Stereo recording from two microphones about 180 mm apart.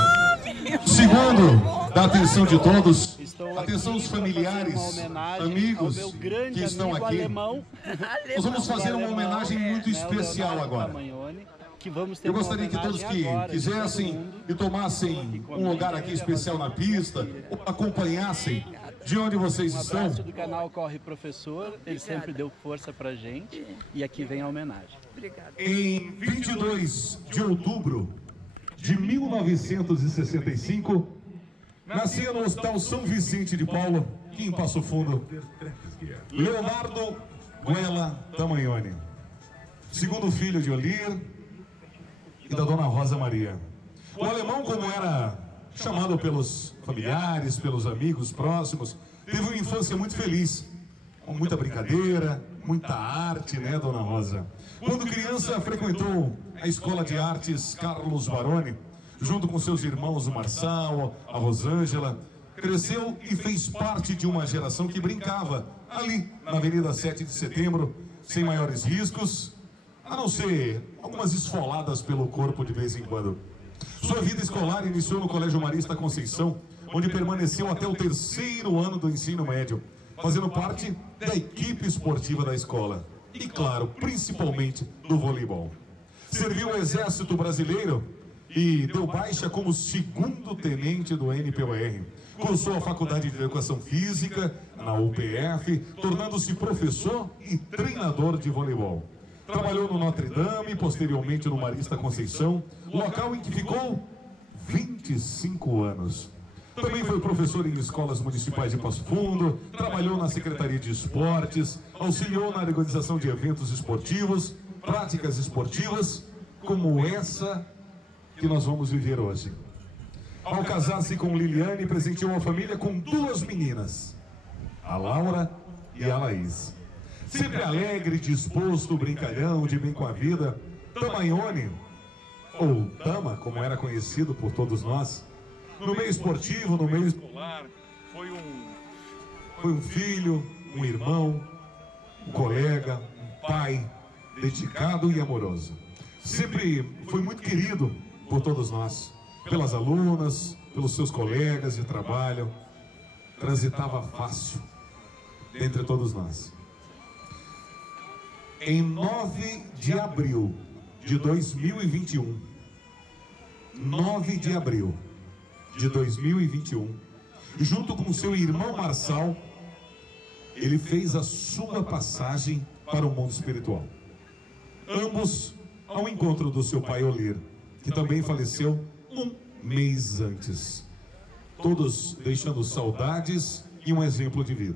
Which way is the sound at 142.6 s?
25° left (ahead or behind).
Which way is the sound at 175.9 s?
5° left (ahead or behind).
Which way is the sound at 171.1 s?
25° left (ahead or behind).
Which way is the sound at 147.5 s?
25° left (ahead or behind).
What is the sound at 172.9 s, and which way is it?
A man's voice, centre (ahead or behind).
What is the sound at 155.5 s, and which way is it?
A man's voice, 5° left (ahead or behind).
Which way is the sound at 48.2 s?
5° left (ahead or behind).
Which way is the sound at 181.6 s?
25° left (ahead or behind).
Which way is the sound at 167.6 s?
25° left (ahead or behind).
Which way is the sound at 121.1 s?
25° left (ahead or behind).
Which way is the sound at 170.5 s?
5° left (ahead or behind).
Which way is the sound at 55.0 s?
5° left (ahead or behind).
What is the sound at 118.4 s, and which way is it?
A man's voice, 25° left (ahead or behind).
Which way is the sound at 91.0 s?
25° left (ahead or behind).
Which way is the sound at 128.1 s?
25° left (ahead or behind).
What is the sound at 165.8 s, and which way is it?
A man's voice, 25° left (ahead or behind).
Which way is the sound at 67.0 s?
25° left (ahead or behind).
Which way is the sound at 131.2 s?
25° left (ahead or behind).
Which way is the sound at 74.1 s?
25° left (ahead or behind).